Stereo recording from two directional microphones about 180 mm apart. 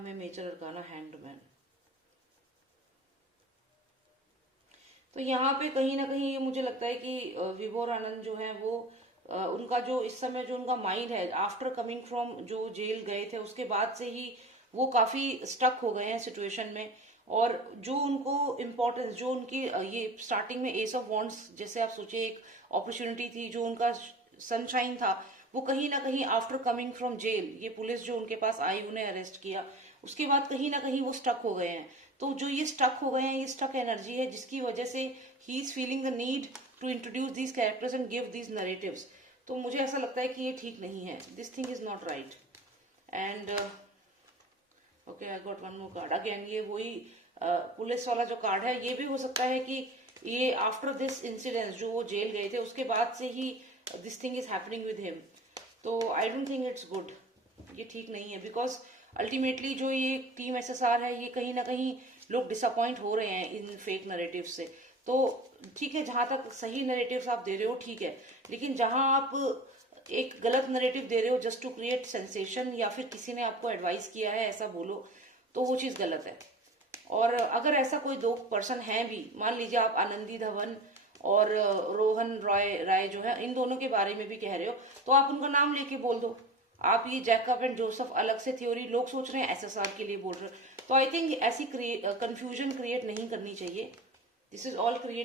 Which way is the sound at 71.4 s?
40° right (ahead or behind).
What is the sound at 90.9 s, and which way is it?
A man's voice, 40° right (ahead or behind).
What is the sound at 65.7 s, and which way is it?
A woman's voice, 40° right (ahead or behind).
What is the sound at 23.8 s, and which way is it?
A woman's voice, 45° right (ahead or behind).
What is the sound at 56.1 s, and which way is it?
A woman's voice, 40° right (ahead or behind).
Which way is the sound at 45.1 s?
45° right (ahead or behind).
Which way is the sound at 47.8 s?
40° right (ahead or behind).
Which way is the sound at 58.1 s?
40° right (ahead or behind).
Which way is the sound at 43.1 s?
45° right (ahead or behind).